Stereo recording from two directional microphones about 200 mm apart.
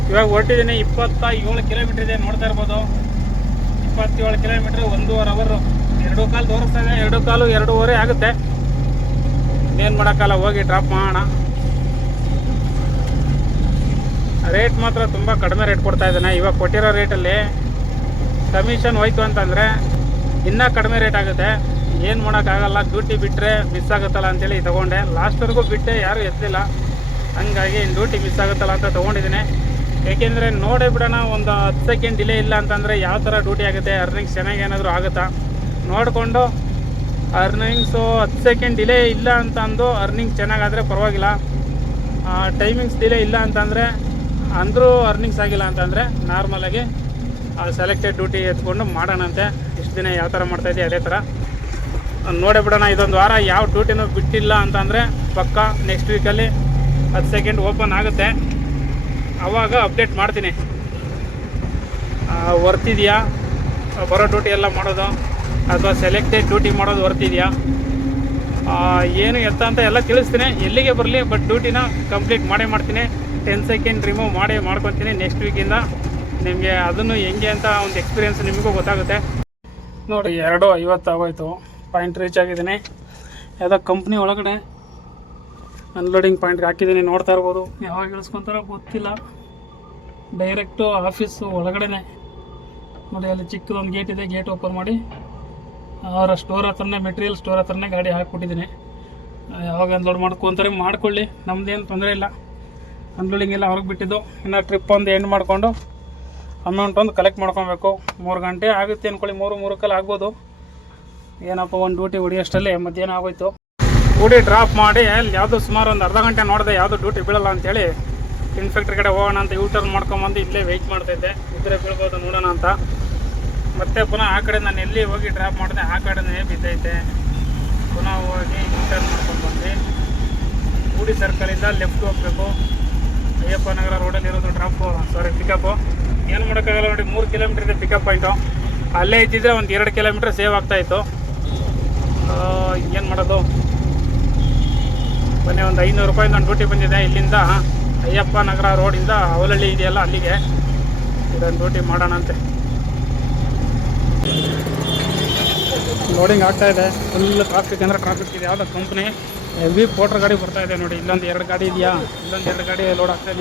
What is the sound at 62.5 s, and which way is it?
Speech, 15° right (ahead or behind).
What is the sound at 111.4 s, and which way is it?
Speech, 15° right (ahead or behind).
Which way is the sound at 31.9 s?
Centre (ahead or behind).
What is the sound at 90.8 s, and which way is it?
Speech, 20° left (ahead or behind).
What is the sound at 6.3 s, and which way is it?
Speech, centre (ahead or behind).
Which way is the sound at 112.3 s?
5° right (ahead or behind).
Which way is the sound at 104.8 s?
10° right (ahead or behind).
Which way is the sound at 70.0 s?
10° right (ahead or behind).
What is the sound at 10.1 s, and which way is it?
Speech, centre (ahead or behind).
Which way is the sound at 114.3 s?
10° left (ahead or behind).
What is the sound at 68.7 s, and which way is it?
Speech, 5° right (ahead or behind).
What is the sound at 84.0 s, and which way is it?
Speech, 20° right (ahead or behind).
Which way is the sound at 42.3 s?
15° left (ahead or behind).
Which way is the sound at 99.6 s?
35° left (ahead or behind).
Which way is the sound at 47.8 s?
20° left (ahead or behind).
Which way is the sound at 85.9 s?
15° left (ahead or behind).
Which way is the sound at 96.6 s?
30° left (ahead or behind).